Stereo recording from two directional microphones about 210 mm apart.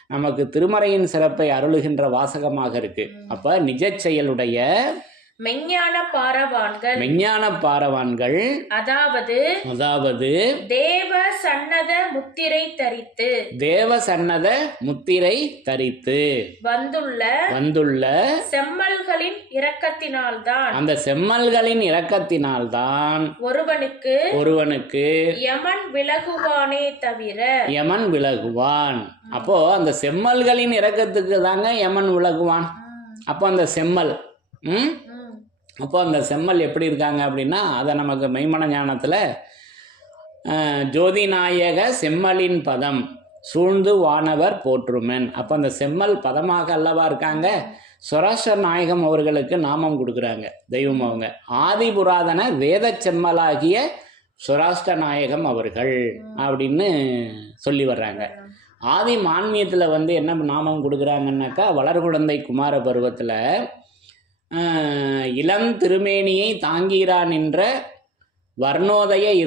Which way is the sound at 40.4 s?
25° right (ahead or behind).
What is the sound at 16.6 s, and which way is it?
A woman's voice, 45° left (ahead or behind).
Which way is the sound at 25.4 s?
45° left (ahead or behind).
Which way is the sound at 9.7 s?
25° right (ahead or behind).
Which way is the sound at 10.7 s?
45° left (ahead or behind).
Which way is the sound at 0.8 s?
20° right (ahead or behind).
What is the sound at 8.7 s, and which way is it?
A woman's voice, 45° left (ahead or behind).